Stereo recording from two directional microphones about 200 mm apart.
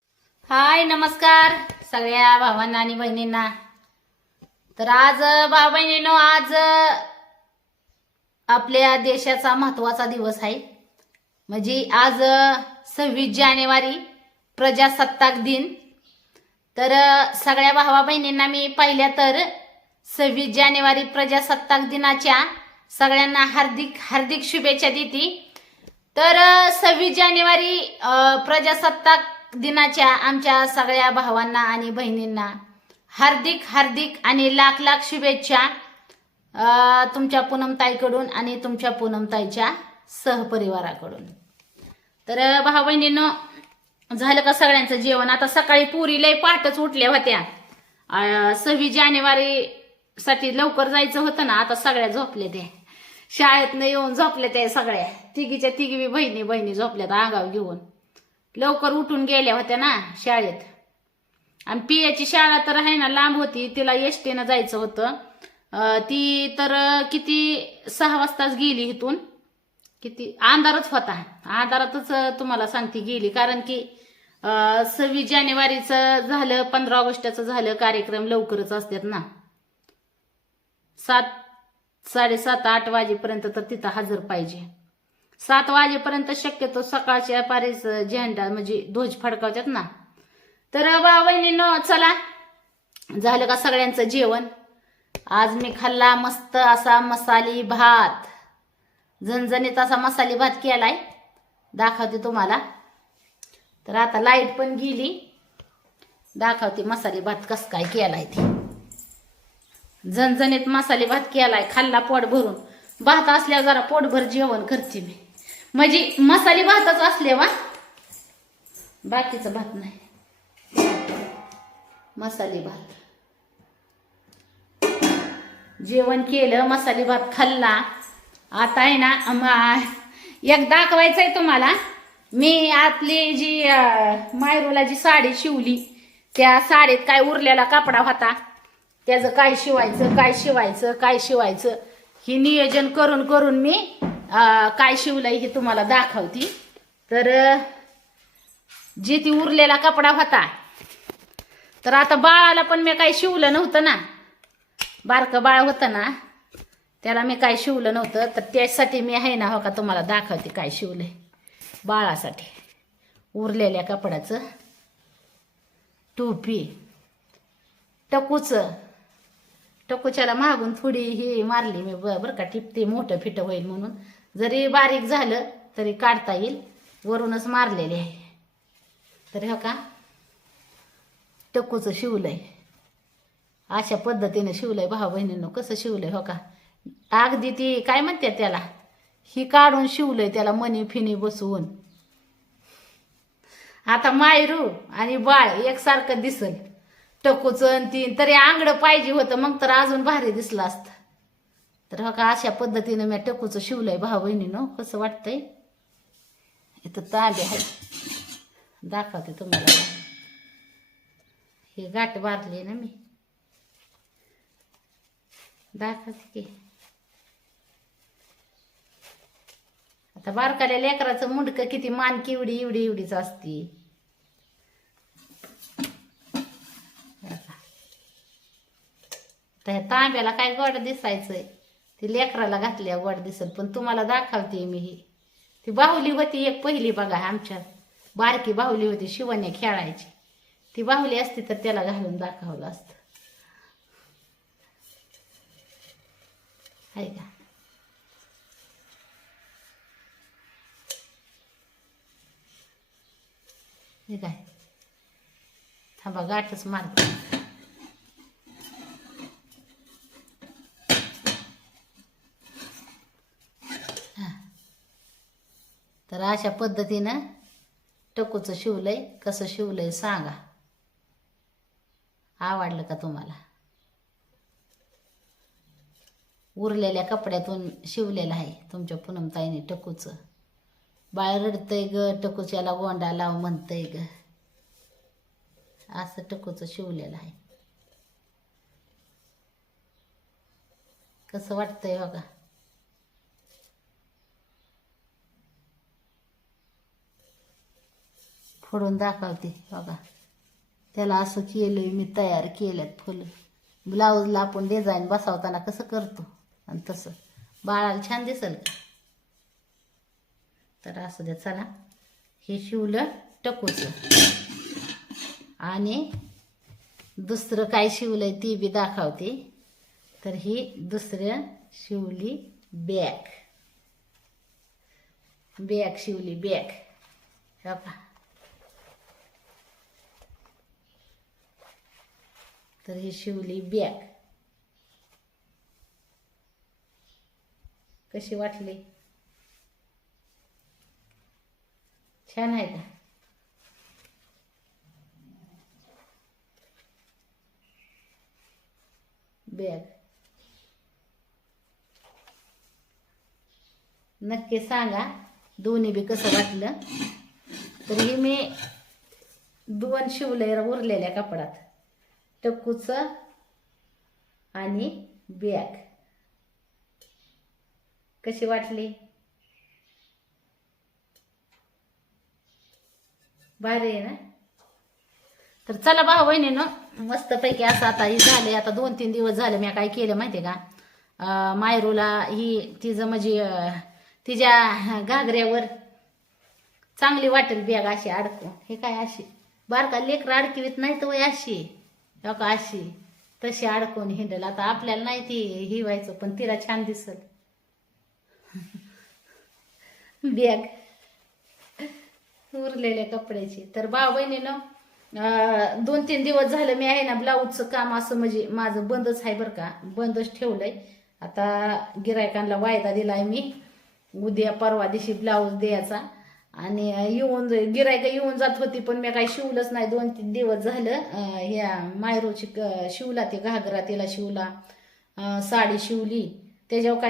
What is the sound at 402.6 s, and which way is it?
A woman's voice, 5° left (ahead or behind).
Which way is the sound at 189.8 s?
Centre (ahead or behind).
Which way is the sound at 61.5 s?
5° left (ahead or behind).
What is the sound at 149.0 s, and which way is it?
A woman's voice, 5° right (ahead or behind).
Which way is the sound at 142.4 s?
Centre (ahead or behind).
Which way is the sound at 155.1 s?
Centre (ahead or behind).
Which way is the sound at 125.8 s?
10° left (ahead or behind).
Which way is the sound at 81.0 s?
Centre (ahead or behind).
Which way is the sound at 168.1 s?
5° left (ahead or behind).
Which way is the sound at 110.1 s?
Centre (ahead or behind).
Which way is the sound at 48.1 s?
Centre (ahead or behind).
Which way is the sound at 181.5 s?
10° right (ahead or behind).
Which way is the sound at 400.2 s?
5° left (ahead or behind).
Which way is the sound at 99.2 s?
Centre (ahead or behind).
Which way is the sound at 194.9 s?
Centre (ahead or behind).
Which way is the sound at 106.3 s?
Centre (ahead or behind).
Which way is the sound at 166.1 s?
5° left (ahead or behind).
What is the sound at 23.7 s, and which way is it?
Child singing, centre (ahead or behind).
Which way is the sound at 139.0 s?
10° right (ahead or behind).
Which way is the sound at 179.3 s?
Centre (ahead or behind).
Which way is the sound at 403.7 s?
5° left (ahead or behind).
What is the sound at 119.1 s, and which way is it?
A woman's voice, 10° left (ahead or behind).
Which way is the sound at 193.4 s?
Centre (ahead or behind).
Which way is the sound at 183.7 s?
10° right (ahead or behind).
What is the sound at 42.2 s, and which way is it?
Child singing, centre (ahead or behind).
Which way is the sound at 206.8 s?
10° right (ahead or behind).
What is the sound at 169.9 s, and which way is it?
A woman's voice, centre (ahead or behind).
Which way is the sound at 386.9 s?
Centre (ahead or behind).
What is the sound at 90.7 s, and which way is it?
Child singing, 15° left (ahead or behind).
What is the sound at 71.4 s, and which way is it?
A woman's voice, 5° left (ahead or behind).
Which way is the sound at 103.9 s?
Centre (ahead or behind).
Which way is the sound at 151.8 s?
Centre (ahead or behind).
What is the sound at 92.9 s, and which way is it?
A woman's voice, 5° left (ahead or behind).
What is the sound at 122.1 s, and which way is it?
A woman's voice, 15° right (ahead or behind).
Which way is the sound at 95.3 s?
Centre (ahead or behind).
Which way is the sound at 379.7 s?
Centre (ahead or behind).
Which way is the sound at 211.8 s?
Centre (ahead or behind).